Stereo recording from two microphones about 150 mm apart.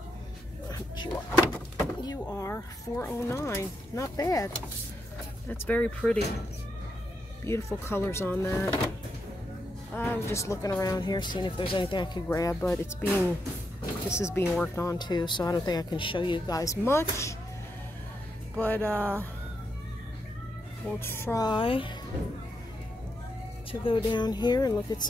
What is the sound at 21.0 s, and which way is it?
Speech, 15° left (ahead or behind).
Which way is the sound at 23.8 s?
30° left (ahead or behind).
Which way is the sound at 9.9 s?
15° left (ahead or behind).